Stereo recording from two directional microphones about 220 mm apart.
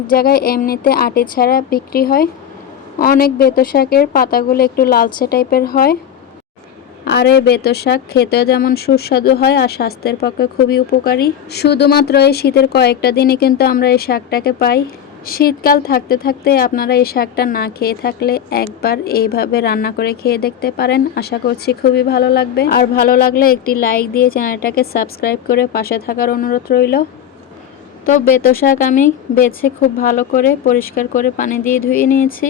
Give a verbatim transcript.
জায়গায় এমনিতে আটি ছাড়া বিক্রি হয়। অনেক বেতো শাকের পাতাগুলো একটু লালচে টাইপের হয়। আর এই বেতো শাক খেতেও যেমন সুস্বাদু হয় আর স্বাস্থ্যের পক্ষে খুবই উপকারী। শুধুমাত্র এই শীতের কয়েকটা দিনে কিন্তু আমরা এই শাকটাকে পাই। শীতকাল থাকতে থাকতে আপনারা এই শাকটা না খেয়ে থাকলে একবার এইভাবে রান্না করে খেয়ে দেখতে পারেন। আশা করছি খুবই ভালো লাগবে। আর ভালো লাগলে একটি লাইক দিয়ে চ্যানেলটাকে সাবস্ক্রাইব করে পাশে থাকার অনুরোধ রইল। তো বেতো শাক আমি বেছে খুব ভালো করে পরিষ্কার করে পানি দিয়ে ধুয়ে নিয়েছি।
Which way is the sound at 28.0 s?
40° left (ahead or behind).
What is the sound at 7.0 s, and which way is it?
Speech, 50° left (ahead or behind).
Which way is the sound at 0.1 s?
45° left (ahead or behind).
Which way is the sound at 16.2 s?
45° left (ahead or behind).